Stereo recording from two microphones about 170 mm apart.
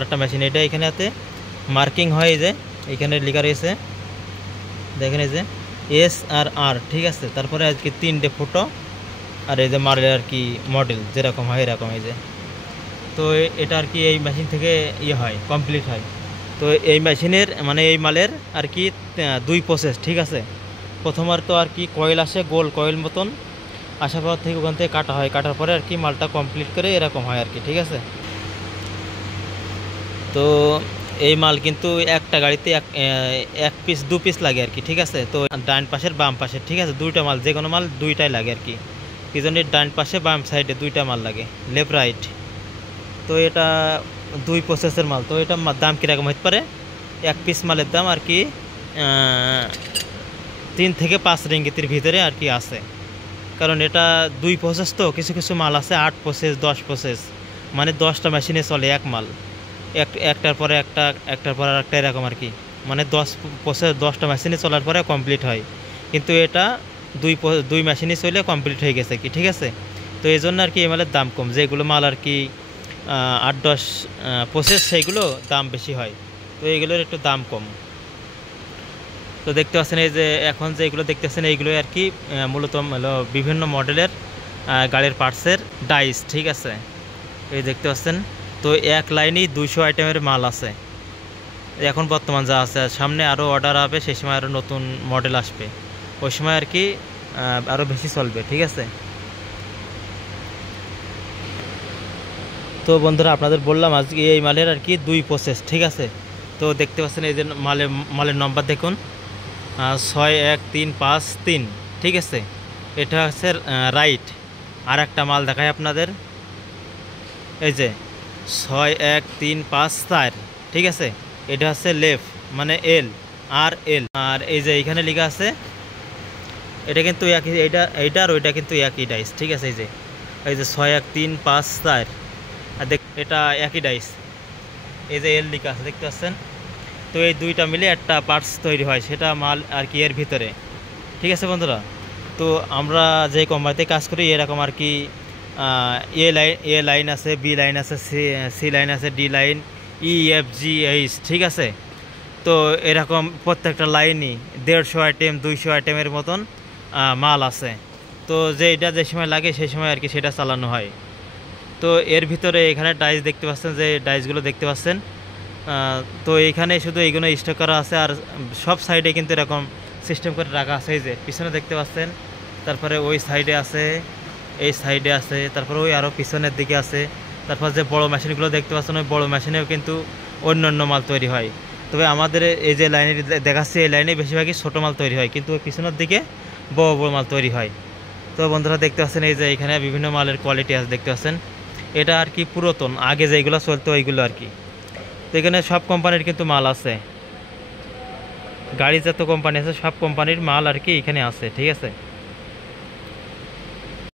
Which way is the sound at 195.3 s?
10° right (ahead or behind).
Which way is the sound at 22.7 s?
5° right (ahead or behind).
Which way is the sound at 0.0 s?
5° right (ahead or behind).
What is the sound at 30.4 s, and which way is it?
Speech, 5° right (ahead or behind).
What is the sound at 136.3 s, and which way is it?
Speech, 5° right (ahead or behind).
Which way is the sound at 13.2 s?
5° left (ahead or behind).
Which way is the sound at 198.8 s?
10° right (ahead or behind).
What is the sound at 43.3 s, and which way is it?
Speech, 15° right (ahead or behind).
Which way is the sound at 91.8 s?
5° left (ahead or behind).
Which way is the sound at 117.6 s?
5° right (ahead or behind).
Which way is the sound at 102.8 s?
15° left (ahead or behind).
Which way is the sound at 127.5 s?
20° left (ahead or behind).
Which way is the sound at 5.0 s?
5° left (ahead or behind).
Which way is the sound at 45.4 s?
20° right (ahead or behind).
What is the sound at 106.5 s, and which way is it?
Speech, 5° right (ahead or behind).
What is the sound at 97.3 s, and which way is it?
Speech, 15° right (ahead or behind).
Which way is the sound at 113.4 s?
5° left (ahead or behind).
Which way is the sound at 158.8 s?
10° right (ahead or behind).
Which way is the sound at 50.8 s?
5° right (ahead or behind).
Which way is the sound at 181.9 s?
20° right (ahead or behind).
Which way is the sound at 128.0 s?
10° left (ahead or behind).